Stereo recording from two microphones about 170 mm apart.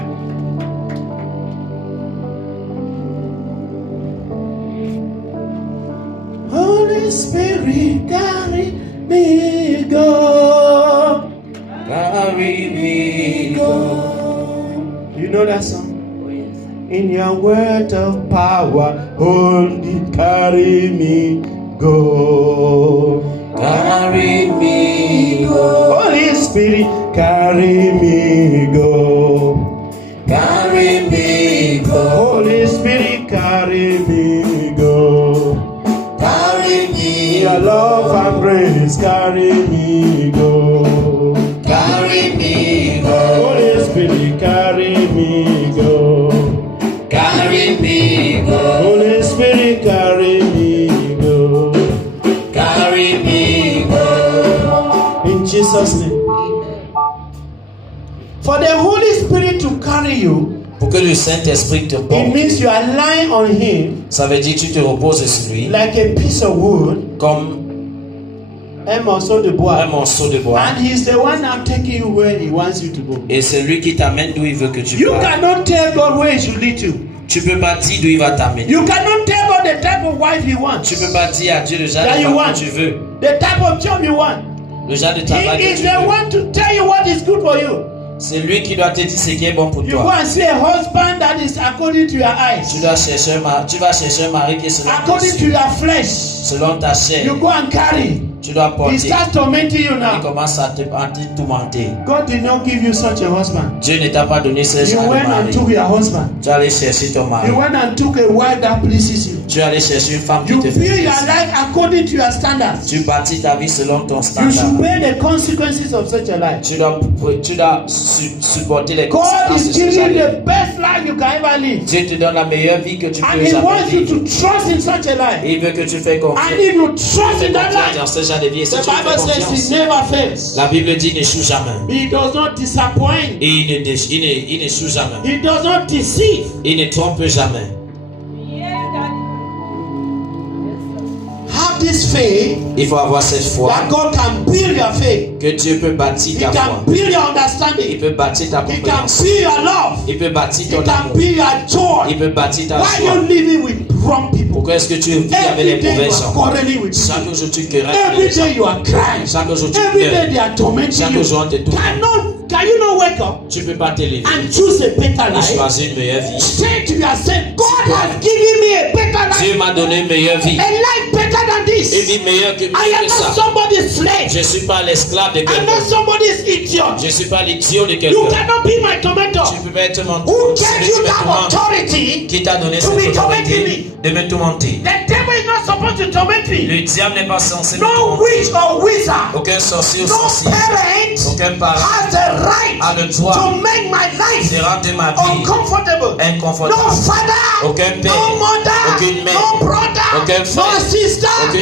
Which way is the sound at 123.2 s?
45° right (ahead or behind).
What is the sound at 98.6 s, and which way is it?
Music, 65° right (ahead or behind).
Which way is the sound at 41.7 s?
70° right (ahead or behind).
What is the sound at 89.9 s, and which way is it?
A man's voice, 35° right (ahead or behind).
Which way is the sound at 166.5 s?
30° right (ahead or behind).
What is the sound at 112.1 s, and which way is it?
Speech, 85° right.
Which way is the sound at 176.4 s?
50° right (ahead or behind).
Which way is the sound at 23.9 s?
30° right (ahead or behind).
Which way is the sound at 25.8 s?
55° right (ahead or behind).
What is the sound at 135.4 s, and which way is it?
Speech, 40° right (ahead or behind).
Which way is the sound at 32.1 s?
60° right (ahead or behind).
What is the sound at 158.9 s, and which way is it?
Music, 30° right (ahead or behind).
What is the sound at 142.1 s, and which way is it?
Speech, 30° right (ahead or behind).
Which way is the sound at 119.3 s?
40° right (ahead or behind).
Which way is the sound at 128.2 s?
30° right (ahead or behind).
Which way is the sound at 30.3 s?
55° right (ahead or behind).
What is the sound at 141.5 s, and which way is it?
Music, 30° right (ahead or behind).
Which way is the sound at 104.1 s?
60° right (ahead or behind).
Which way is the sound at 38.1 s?
30° right (ahead or behind).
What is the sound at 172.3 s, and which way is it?
Music, 35° right (ahead or behind).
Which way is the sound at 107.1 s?
65° right (ahead or behind).